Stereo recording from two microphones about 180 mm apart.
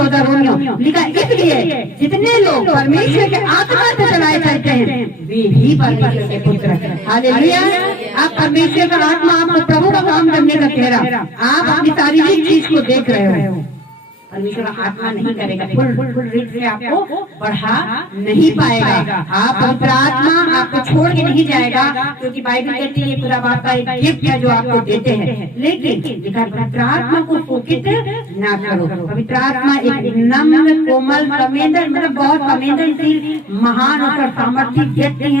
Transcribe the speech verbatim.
Romeo लिखा इसलिए जितने लोग परमेश्वर के आत्मा से चलाए चलते हैं वे भी परमेश्वर के पुत्र। हालेलुया। आप परमेश्वर का आत्मा आपको प्रभु का काम करने का कह रहा, आप अपनी शारीरिक चीज को देख रहे हो, परमेश्वर का आत्मा नहीं करेगा, फुल फुल रीत से आपको बढ़ा नहीं पाएगा। आप पवित्र आत्मा आपको छोड़ के नहीं जाएगा, क्योंकि बाइबल कहती है खुदा बाप का एक गिफ्ट है जो आपको देते हैं। लेकिन लिखा पवित्र आत्मा को फोकित ना करो। पवित्र आत्मा एक नम्र कोमल संवेदन मतलब बहुत संवेदनशील महान और सामर्थ्य व्यक्ति है।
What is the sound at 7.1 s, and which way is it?
A woman's voice, 50° left (ahead or behind).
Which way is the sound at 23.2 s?
50° left (ahead or behind).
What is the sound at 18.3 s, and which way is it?
A woman's voice, 50° left (ahead or behind).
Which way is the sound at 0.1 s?
50° left (ahead or behind).